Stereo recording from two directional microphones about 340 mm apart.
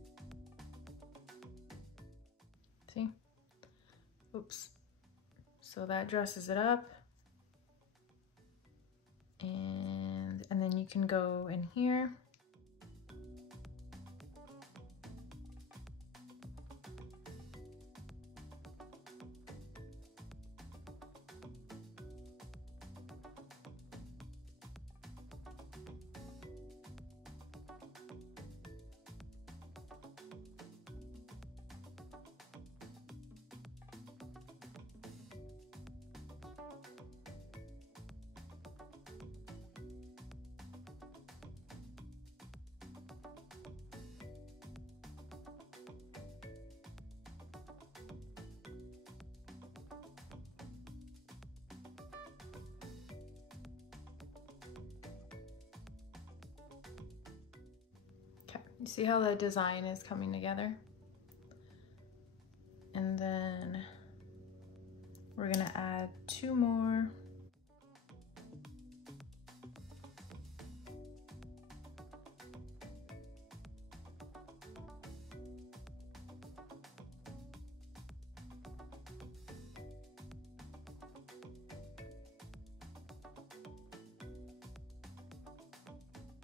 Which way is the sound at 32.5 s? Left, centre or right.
Centre.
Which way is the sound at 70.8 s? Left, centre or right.
Centre.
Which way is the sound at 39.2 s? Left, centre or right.
Centre.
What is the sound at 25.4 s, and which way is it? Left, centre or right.
Music, centre.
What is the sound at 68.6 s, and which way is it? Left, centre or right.
Music, centre.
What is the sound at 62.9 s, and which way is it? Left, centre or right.
Music, centre.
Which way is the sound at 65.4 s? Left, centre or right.
Centre.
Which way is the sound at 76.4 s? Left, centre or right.
Centre.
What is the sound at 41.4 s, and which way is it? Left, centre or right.
Music, centre.